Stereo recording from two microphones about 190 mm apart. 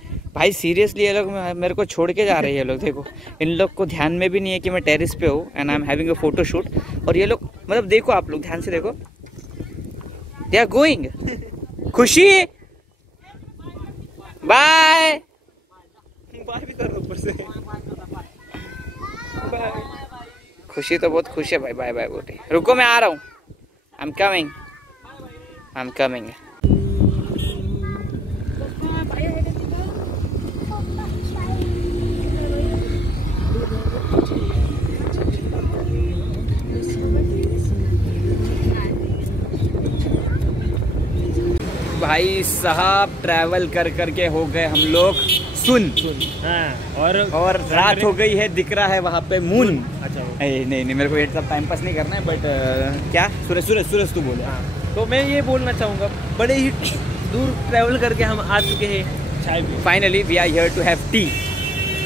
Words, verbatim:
भाई सीरियसली ये लोग मेरे को छोड़ के जा रहे हैं। ये लोग देखो, इन लोग को ध्यान में भी नहीं है कि मैं टेरेस पे हूँ and I am having a photo shoot. और ये लोग मतलब देखो, आप लोग ध्यान से देखो, दे आर गोइंग। खुशी बाय बाय भी कर ऊपर से बाय। खुशी तो बहुत खुश है भाई, बाय बाय बोले। रुको मैं आ रहा हूँ, I am coming I am coming. भाई साहब ट्रैवल कर करके हो गए हम लोग सुन सुन हाँ, और और रात हो गई है, दिख रहा है वहाँ पे मून। अच्छा नहीं नहीं नहीं मेरे को ये सब टाइम पास नहीं करना है, बट uh, क्या सूरज सूरज सूरज तू बोले। हाँ तो मैं ये बोलना चाहूँगा, बड़े ही दूर ट्रैवल करके हम आ चुके हैं। Finally we are here to have T.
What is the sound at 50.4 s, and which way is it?
Speech, 5° right (ahead or behind).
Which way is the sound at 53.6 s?
35° left (ahead or behind).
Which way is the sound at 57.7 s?
5° right (ahead or behind).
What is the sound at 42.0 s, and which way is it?
Speech, 5° left (ahead or behind).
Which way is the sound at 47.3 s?
10° left (ahead or behind).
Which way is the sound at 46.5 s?
40° right (ahead or behind).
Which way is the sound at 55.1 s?
5° right (ahead or behind).